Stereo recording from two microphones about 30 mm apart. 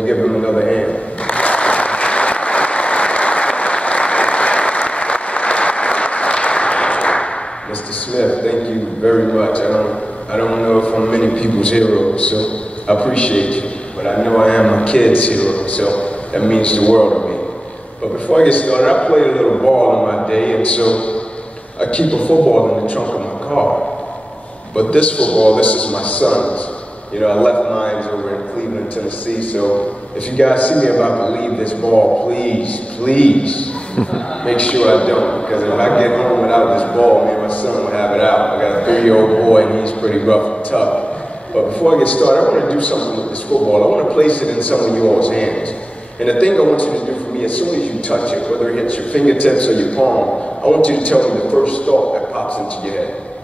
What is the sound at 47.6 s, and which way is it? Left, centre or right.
A man's voice, left.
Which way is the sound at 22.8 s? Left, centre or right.
Left.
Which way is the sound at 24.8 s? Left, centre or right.
Left.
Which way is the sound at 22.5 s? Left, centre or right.
Left.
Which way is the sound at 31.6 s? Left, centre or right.
Left.